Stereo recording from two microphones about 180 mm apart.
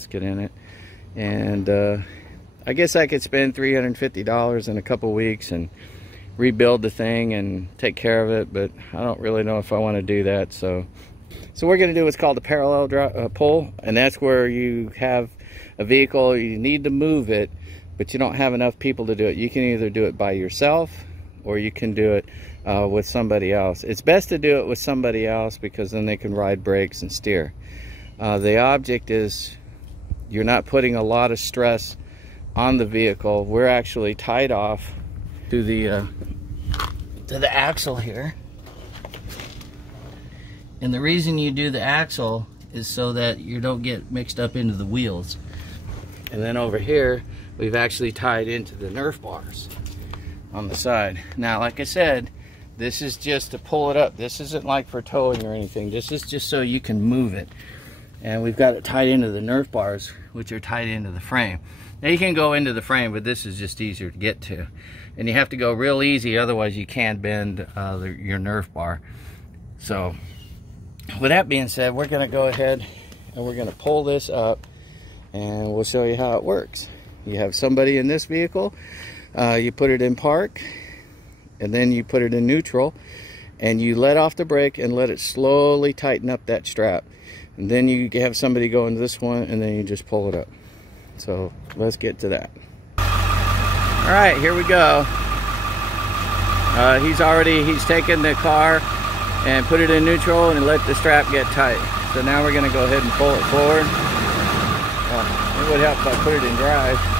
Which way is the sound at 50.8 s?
10° right (ahead or behind).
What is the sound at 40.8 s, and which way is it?
Speech, 10° right (ahead or behind).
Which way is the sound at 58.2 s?
15° right (ahead or behind).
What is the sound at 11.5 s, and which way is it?
Speech, 20° right (ahead or behind).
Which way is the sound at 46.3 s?
5° right (ahead or behind).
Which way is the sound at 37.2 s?
15° right (ahead or behind).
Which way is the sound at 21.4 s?
10° right (ahead or behind).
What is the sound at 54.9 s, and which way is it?
Speech, 15° left (ahead or behind).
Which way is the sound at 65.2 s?
Centre (ahead or behind).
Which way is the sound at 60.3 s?
Centre (ahead or behind).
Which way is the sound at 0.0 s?
10° left (ahead or behind).